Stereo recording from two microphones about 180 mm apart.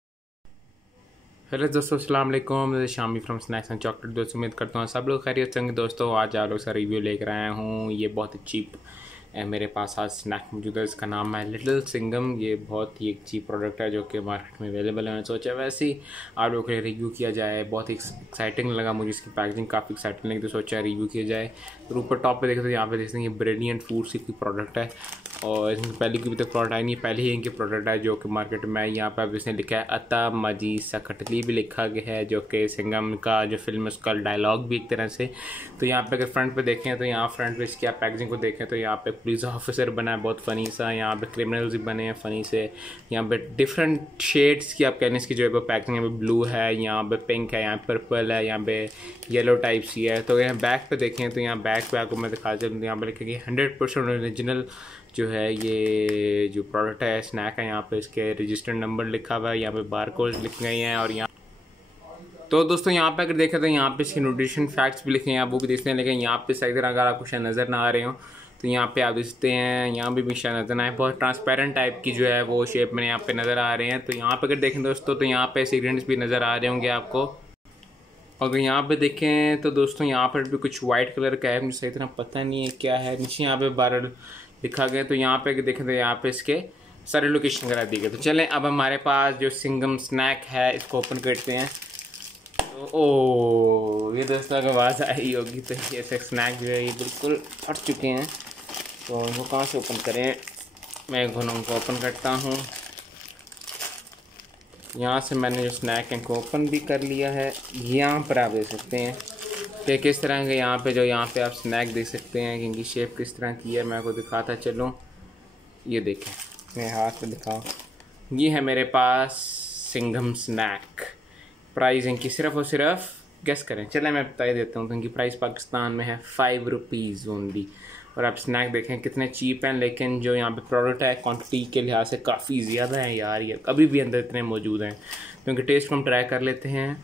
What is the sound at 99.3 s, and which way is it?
Speech, 5° right (ahead or behind).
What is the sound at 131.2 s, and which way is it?
Speech, 25° right (ahead or behind).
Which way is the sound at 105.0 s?
5° right (ahead or behind).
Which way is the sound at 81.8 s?
25° right (ahead or behind).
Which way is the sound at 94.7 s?
10° right (ahead or behind).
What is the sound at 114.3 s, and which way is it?
Speech, 10° right (ahead or behind).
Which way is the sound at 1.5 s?
10° right (ahead or behind).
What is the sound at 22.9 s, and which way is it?
Speech, 5° right (ahead or behind).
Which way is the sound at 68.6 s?
5° right (ahead or behind).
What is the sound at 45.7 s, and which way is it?
Speech, 5° right (ahead or behind).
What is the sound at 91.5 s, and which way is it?
Speech, 20° right (ahead or behind).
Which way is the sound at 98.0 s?
10° right (ahead or behind).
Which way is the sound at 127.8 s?
10° right (ahead or behind).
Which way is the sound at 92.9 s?
5° right (ahead or behind).